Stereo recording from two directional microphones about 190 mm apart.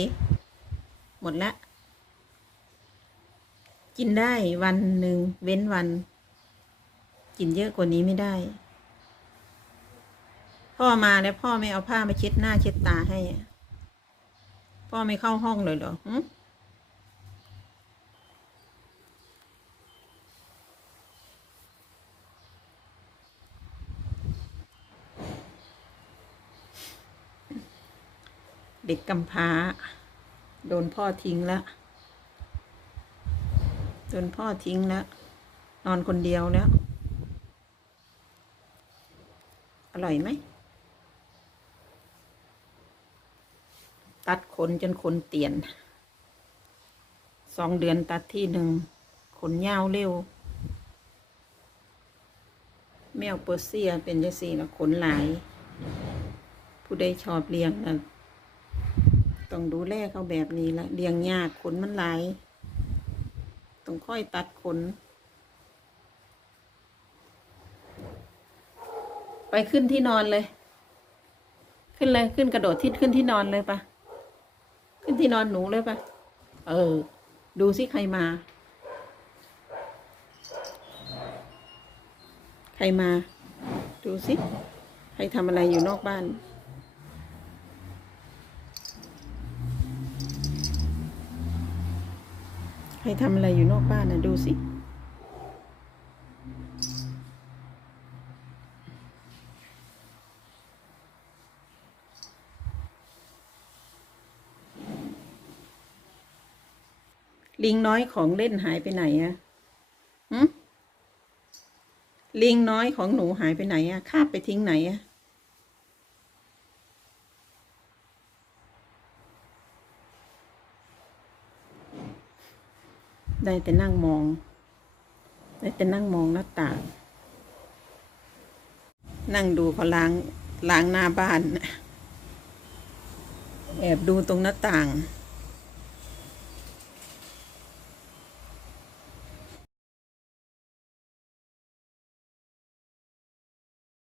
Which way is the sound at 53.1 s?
Centre (ahead or behind).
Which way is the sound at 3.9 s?
Centre (ahead or behind).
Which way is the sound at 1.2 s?
5° left (ahead or behind).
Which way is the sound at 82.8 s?
5° left (ahead or behind).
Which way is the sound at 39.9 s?
Centre (ahead or behind).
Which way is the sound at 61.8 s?
Centre (ahead or behind).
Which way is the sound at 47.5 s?
5° right (ahead or behind).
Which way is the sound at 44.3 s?
Centre (ahead or behind).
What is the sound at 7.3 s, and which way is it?
Speech, centre (ahead or behind).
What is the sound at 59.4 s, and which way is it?
Speech, centre (ahead or behind).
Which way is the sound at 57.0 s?
Centre (ahead or behind).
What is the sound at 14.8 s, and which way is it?
Speech, centre (ahead or behind).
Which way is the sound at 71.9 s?
5° right (ahead or behind).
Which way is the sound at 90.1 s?
20° right (ahead or behind).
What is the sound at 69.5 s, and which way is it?
A woman's voice, centre (ahead or behind).